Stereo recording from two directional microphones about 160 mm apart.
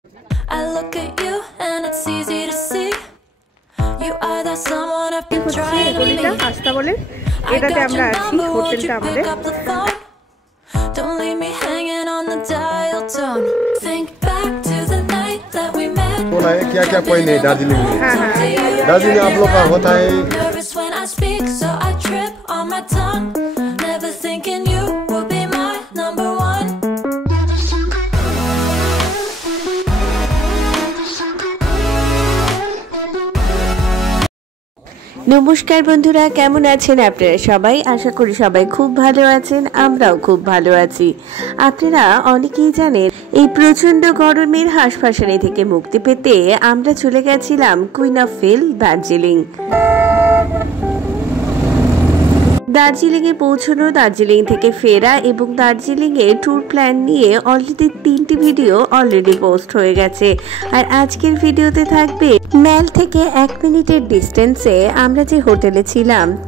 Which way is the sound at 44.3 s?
40° right (ahead or behind).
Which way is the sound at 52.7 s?
40° right (ahead or behind).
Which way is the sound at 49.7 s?
15° right (ahead or behind).